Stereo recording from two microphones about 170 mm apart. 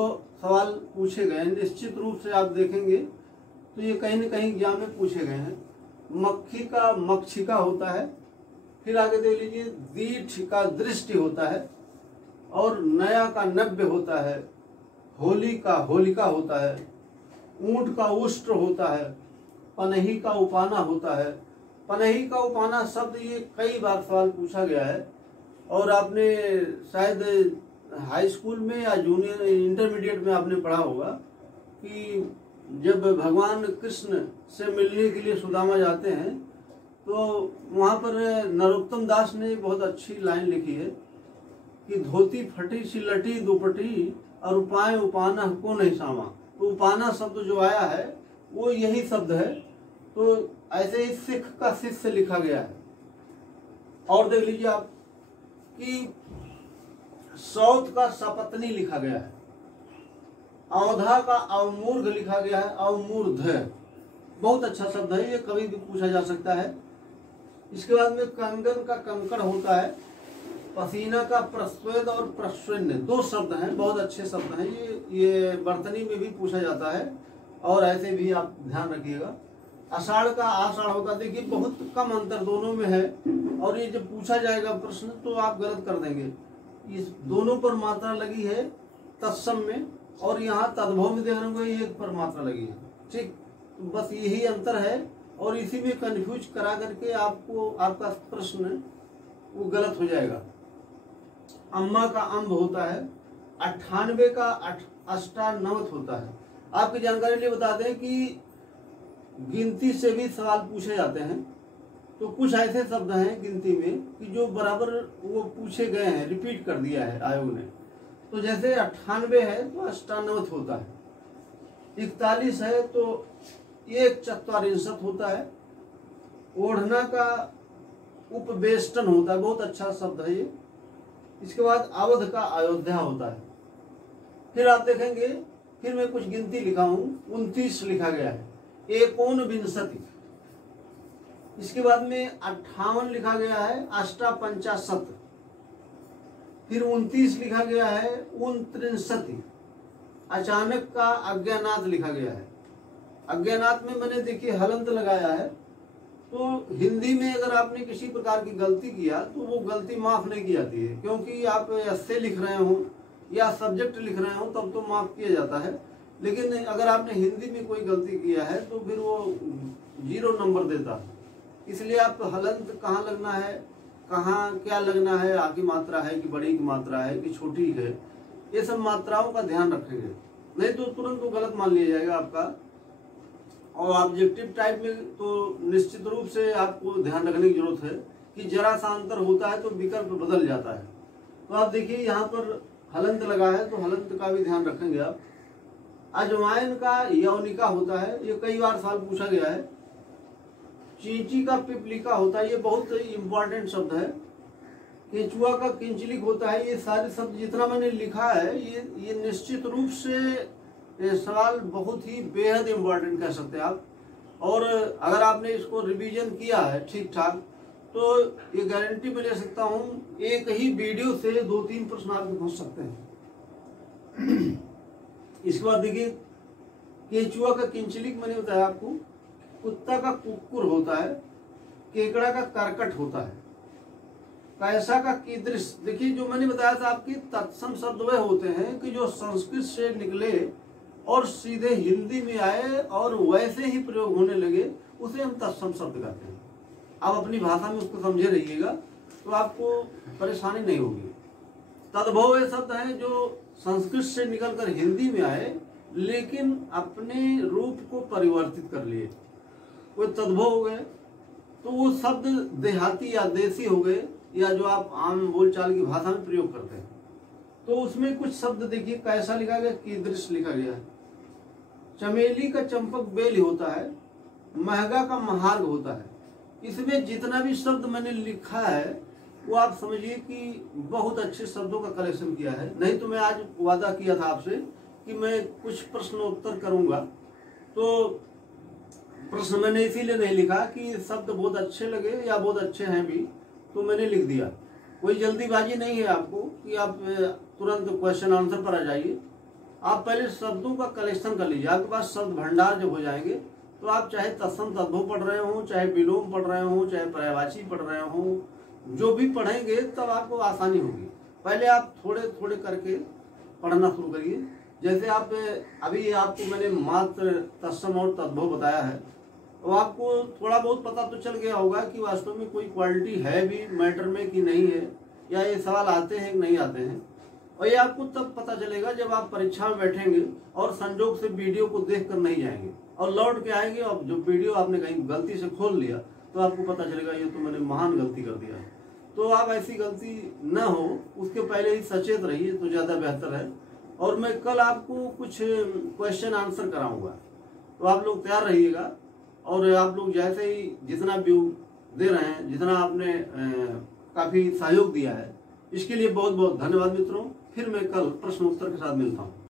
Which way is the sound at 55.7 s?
Centre (ahead or behind).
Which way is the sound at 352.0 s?
Centre (ahead or behind).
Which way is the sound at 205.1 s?
Centre (ahead or behind).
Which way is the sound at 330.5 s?
Centre (ahead or behind).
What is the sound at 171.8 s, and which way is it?
Speech, centre (ahead or behind).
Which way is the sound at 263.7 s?
Centre (ahead or behind).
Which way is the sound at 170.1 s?
Centre (ahead or behind).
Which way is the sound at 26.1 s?
Centre (ahead or behind).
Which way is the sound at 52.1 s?
Centre (ahead or behind).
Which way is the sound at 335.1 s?
Centre (ahead or behind).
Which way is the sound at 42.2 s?
Centre (ahead or behind).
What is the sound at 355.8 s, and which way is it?
A man's voice, centre (ahead or behind).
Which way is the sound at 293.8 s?
Centre (ahead or behind).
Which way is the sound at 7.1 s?
Centre (ahead or behind).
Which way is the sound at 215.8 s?
Centre (ahead or behind).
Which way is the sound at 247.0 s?
Centre (ahead or behind).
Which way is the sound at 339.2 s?
Centre (ahead or behind).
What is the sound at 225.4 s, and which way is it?
Speech, centre (ahead or behind).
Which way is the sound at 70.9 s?
Centre (ahead or behind).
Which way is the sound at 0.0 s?
Centre (ahead or behind).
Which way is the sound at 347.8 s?
Centre (ahead or behind).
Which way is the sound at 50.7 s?
Centre (ahead or behind).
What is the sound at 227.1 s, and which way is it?
Speech, centre (ahead or behind).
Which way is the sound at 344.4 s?
Centre (ahead or behind).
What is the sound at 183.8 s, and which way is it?
Speech, centre (ahead or behind).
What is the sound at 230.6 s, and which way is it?
Speech, centre (ahead or behind).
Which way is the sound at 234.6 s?
Centre (ahead or behind).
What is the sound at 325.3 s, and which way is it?
A man's voice, centre (ahead or behind).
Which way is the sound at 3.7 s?
Centre (ahead or behind).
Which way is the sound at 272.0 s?
Centre (ahead or behind).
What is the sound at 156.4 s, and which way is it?
A man's voice, centre (ahead or behind).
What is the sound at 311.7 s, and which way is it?
A man's voice, centre (ahead or behind).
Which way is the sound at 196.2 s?
Centre (ahead or behind).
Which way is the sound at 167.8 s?
Centre (ahead or behind).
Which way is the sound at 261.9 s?
Centre (ahead or behind).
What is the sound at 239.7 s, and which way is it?
A woman's voice, centre (ahead or behind).